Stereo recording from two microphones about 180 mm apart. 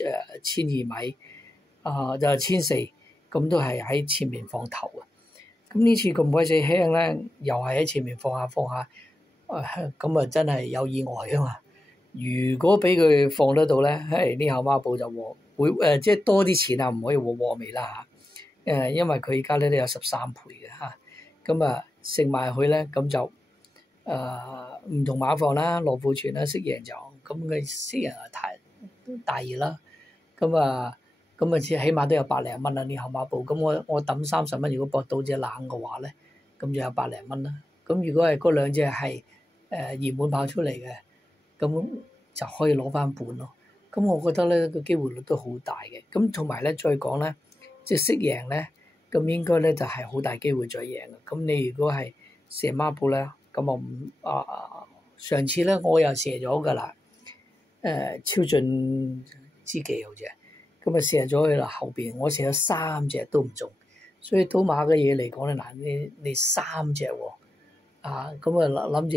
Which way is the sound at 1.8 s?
10° left (ahead or behind).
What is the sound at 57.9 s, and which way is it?
Speech, 20° left (ahead or behind).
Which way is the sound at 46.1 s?
15° left (ahead or behind).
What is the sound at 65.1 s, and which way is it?
Speech, 15° left (ahead or behind).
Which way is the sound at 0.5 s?
25° right (ahead or behind).